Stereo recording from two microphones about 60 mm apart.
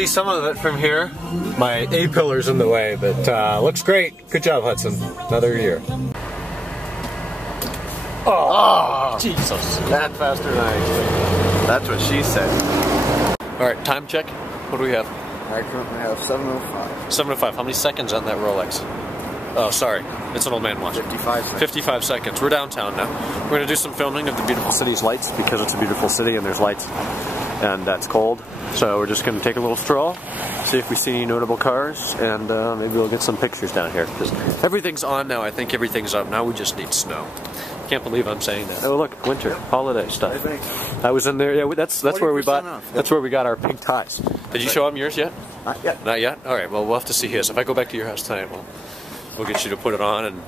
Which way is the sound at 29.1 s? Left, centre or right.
Left.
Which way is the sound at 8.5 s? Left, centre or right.
Centre.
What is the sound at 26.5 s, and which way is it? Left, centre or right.
Speech, left.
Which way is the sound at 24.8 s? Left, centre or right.
Left.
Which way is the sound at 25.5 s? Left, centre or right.
Left.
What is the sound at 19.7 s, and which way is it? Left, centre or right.
Speech, centre.